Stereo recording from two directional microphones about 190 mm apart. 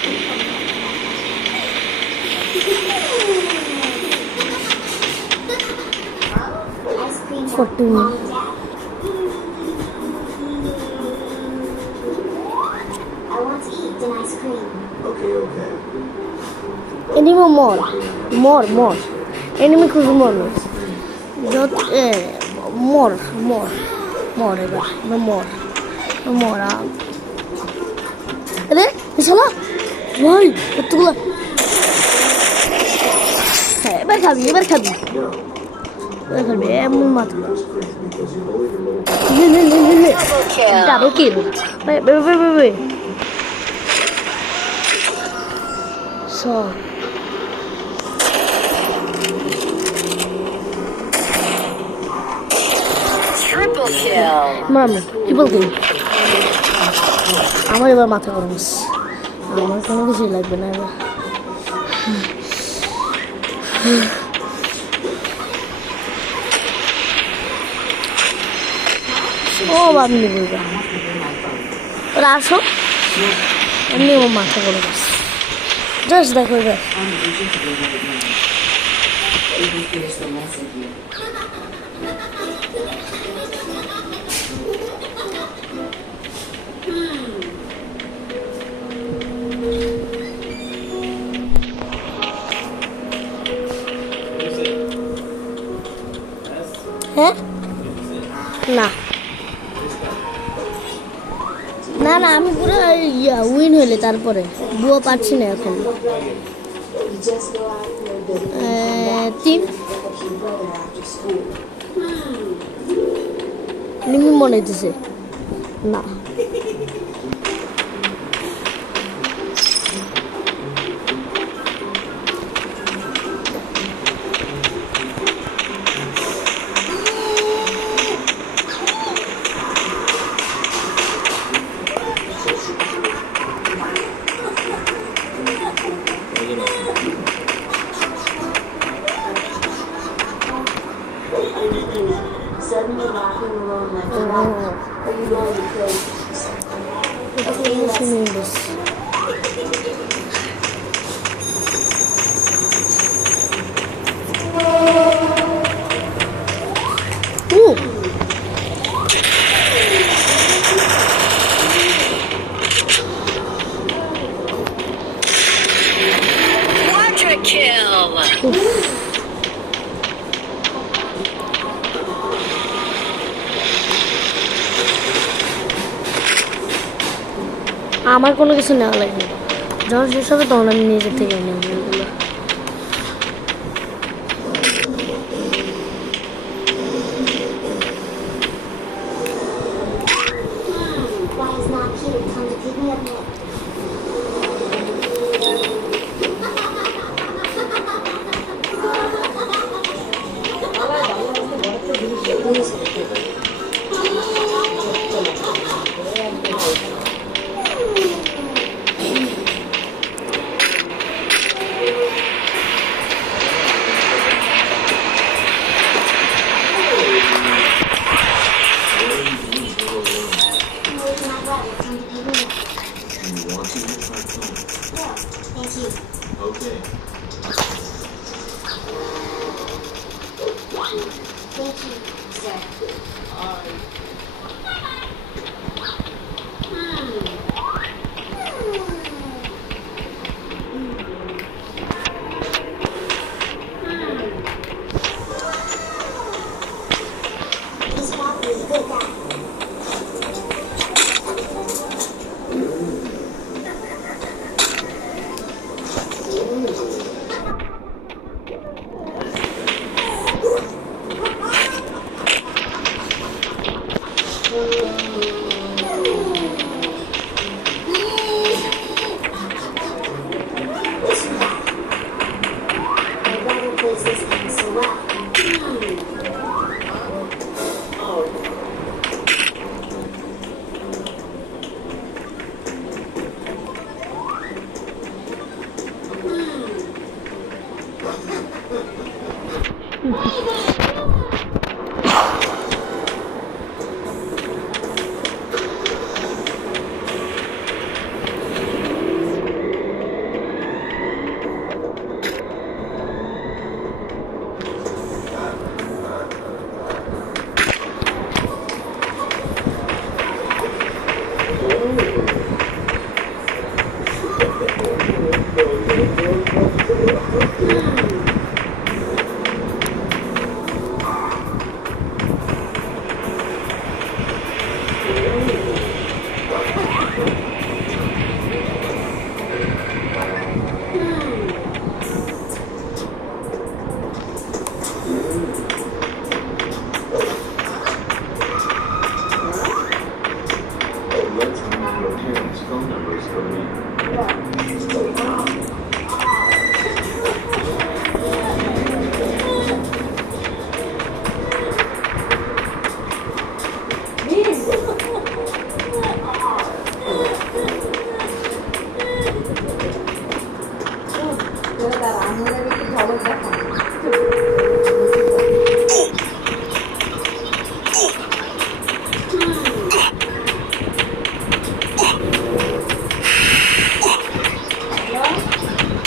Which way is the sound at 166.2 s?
30° right (ahead or behind).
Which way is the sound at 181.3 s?
45° right (ahead or behind).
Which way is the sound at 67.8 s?
45° right (ahead or behind).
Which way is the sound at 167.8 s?
40° right (ahead or behind).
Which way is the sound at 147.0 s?
40° right (ahead or behind).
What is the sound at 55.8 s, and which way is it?
Coin, 40° right (ahead or behind).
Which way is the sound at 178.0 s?
Centre (ahead or behind).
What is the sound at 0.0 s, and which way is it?
Rain, 35° right (ahead or behind).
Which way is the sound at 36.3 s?
Centre (ahead or behind).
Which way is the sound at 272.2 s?
45° right (ahead or behind).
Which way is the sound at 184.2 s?
45° right (ahead or behind).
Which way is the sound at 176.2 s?
45° right (ahead or behind).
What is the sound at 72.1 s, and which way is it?
Speech, 20° left (ahead or behind).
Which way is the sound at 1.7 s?
35° right (ahead or behind).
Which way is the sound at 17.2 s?
15° right (ahead or behind).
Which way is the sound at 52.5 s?
30° right (ahead or behind).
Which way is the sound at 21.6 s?
5° right (ahead or behind).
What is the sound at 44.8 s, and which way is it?
Mechanisms, 45° right (ahead or behind).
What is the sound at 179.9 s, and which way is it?
Speech, 5° right (ahead or behind).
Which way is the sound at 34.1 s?
5° left (ahead or behind).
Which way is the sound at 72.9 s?
45° right (ahead or behind).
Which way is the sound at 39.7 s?
20° right (ahead or behind).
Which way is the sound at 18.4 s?
15° right (ahead or behind).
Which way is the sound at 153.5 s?
45° right (ahead or behind).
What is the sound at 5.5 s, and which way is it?
Tap, 40° right (ahead or behind).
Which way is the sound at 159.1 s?
40° right (ahead or behind).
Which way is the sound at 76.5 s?
35° right (ahead or behind).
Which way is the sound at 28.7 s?
15° left (ahead or behind).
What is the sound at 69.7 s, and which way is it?
Speech, centre (ahead or behind).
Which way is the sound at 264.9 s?
45° right (ahead or behind).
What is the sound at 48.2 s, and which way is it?
Machine gun, 35° right (ahead or behind).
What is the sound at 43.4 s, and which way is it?
Vehicle, 45° right (ahead or behind).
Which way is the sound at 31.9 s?
30° right (ahead or behind).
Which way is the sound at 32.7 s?
40° right (ahead or behind).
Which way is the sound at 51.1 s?
15° right (ahead or behind).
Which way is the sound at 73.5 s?
40° right (ahead or behind).